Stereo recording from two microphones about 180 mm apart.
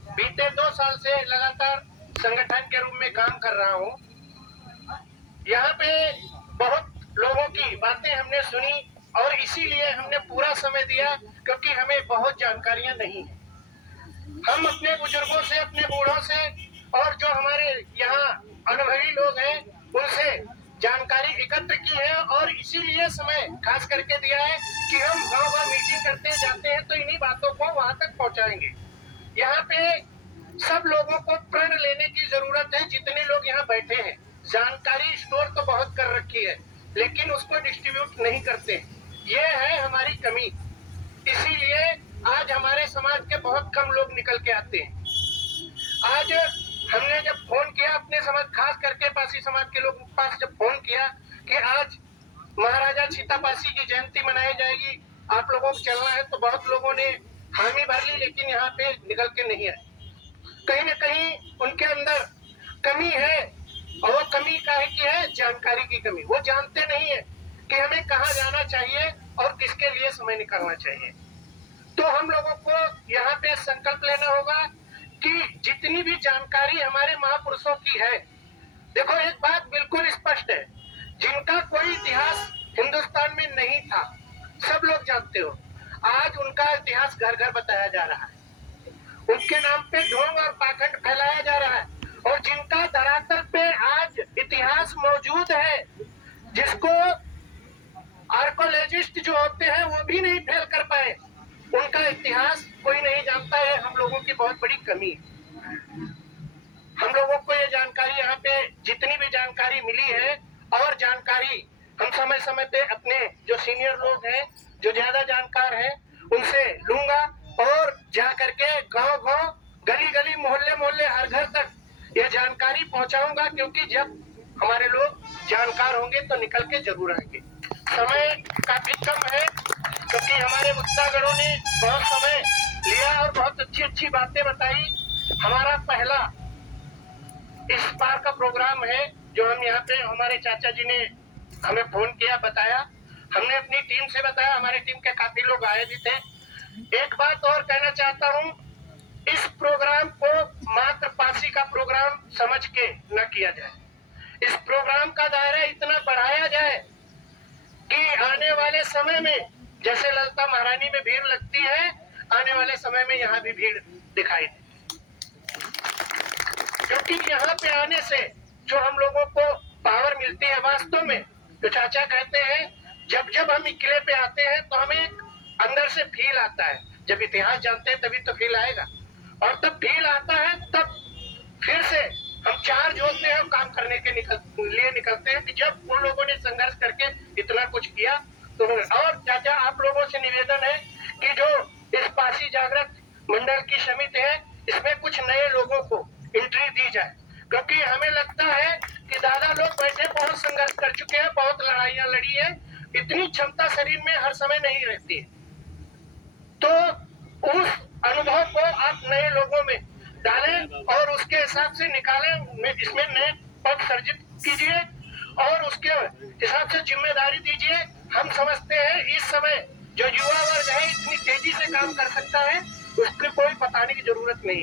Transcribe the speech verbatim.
बीते दो साल से लगातार संगठन के रूप में काम कर रहा हूँ। यहाँ पे बहुत लोगों की बातें हमने सुनी और इसीलिए हमने पूरा समय दिया, क्योंकि हमें बहुत जानकारियां नहीं है। हम अपने बुजुर्गों से, अपने बूढ़ों से और जो हमारे यहाँ अनुभवी लोग हैं उनसे जानकारी एकत्र की है और इसीलिए समय खास करके दिया है कि हम गांव गांव मीटिंग करते जाते हैं तो इन्हीं बातों को वहां तक पहुंचाएंगे। यहाँ पे सब लोगों को प्रण लेने की जरूरत है। जितने लोग यहाँ बैठे हैं, जानकारी स्टोर तो बहुत कर रखी है लेकिन उसको डिस्ट्रीब्यूट नहीं करते। ये है हमारी कमी, इसीलिए आज हमारे समाज के बहुत कम लोग निकल के आते हैं। आज हमने जब फोन किया अपने समाज, खास करके पासी समाज के लोग पास जब फोन किया कि आज महाराजा छीतापासी की जयंती मनाई जाएगी, आप लोगों को चलना है, तो बहुत लोगों ने हामी भर ली लेकिन यहाँ पे निकल के नहीं आए। कहीं न कहीं उनके अंदर कमी है और वो कमी काहे की है? जानकारी की कमी। वो जानते नहीं है कि हमें कहाँ जाना चाहिए और किसके लिए समय निकालना चाहिए। तो हम लोगों को यहाँ पे संकल्प लेना होगा कि जितनी भी जानकारी हमारे महापुरुषों की है, देखो एक बात बिल्कुल स्पष्ट है, जिनका कोई इतिहास हिंदुस्तान में नहीं था, सब लोग जानते हो, आज उनका इतिहास घर घर बताया जा रहा है। उनके नाम पे ढोंग और पाखंड फैलाया जा रहा है और जिनका धरातल पे आज इतिहास मौजूद है, जिसको आर्कोलॉजिस्ट जो होते हैं वो भी नहीं फेल कर पाए, उनका इतिहास कोई नहीं जानता है। हम लोगों की बहुत बड़ी कमी है। हम लोगों को ये जानकारी यहाँ पे जितनी भी जानकारी मिली है और जानकारी हम समय समय पे अपने जो सीनियर लोग हैं, जो ज्यादा जानकार हैं, उनसे लूंगा और जा करके गांव गांव, गली गली, मोहल्ले मोहल्ले, हर घर तक ये जानकारी पहुंचाऊंगा, क्योंकि जब हमारे लोग जानकार होंगे तो निकल के जरूर आएंगे। समय काफी कम है क्योंकि हमारे वक्तागणों ने बहुत समय लिया और बहुत अच्छी अच्छी बातें बताई। हमारा पहला इस बार का प्रोग्राम है जो हम यहाँ पे, हमारे चाचा जी ने हमें फोन किया, बताया, हमने अपनी टीम से बताया, हमारी टीम के काफी लोग आए भी थे। एक बात और कहना चाहता हूँ, इस प्रोग्राम को मात्र पासी का प्रोग्राम समझ के न किया जाए। इस प्रोग्राम का दायरा इतना बढ़ाया जाए कि आने वाले समय में जैसे ललिता महारानी में भीड़ लगती है, आने वाले समय में यहाँ भी भीड़ दिखाई दे, क्योंकि यहाँ पे आने से जो हम लोगों को पावर मिलती है, वास्तव में जो चाचा कहते हैं, जब जब हम किले पे आते हैं तो हमें एक अंदर से फील आता है। जब इतिहास जानते हैं तभी तो फील आएगा, और तब फील आता है तब फिर से हम चार्ज होते हैं, काम करने के निकल, लिए निकलते हैं कि जब उन लोगों ने संघर्ष करके इतना कुछ किया तो। और चाचा आप लोगों से निवेदन है कि जो इस पासी जागृत मंडल की समिति है, इसमें कुछ नए लोगों को एंट्री दी जाए, क्योंकि हमें लगता है कि दादा लोग बैठे बहुत संघर्ष कर चुके हैं, बहुत लड़ाइयां लड़ी है, इतनी क्षमता शरीर में हर समय नहीं रहती है। तो उस अनुभव को आप नए लोगों में डालें और उसके हिसाब से निकालें, इसमें नए पद सर्जित कीजिए और उसके हिसाब से जिम्मेदारी दीजिए। हम समझते हैं इस समय जो युवा वर्ग है इतनी तेजी से काम कर सकता है, उसकी कोई बताने की जरूरत नहीं है।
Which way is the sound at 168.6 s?
60° right (ahead or behind).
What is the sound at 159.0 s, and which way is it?
A man's voice, 55° right (ahead or behind).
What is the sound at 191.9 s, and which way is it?
Speech, 60° right (ahead or behind).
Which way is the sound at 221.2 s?
55° right (ahead or behind).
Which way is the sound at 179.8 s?
55° right (ahead or behind).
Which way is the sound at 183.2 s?
55° right (ahead or behind).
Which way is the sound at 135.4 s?
55° right (ahead or behind).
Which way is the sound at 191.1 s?
60° right (ahead or behind).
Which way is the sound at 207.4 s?
60° right (ahead or behind).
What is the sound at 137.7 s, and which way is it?
Speech, 60° right (ahead or behind).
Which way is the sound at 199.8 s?
60° right (ahead or behind).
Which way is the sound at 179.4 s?
55° right (ahead or behind).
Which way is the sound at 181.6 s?
55° right (ahead or behind).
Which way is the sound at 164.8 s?
60° left (ahead or behind).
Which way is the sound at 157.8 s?
55° right (ahead or behind).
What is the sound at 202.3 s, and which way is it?
Speech, 55° right (ahead or behind).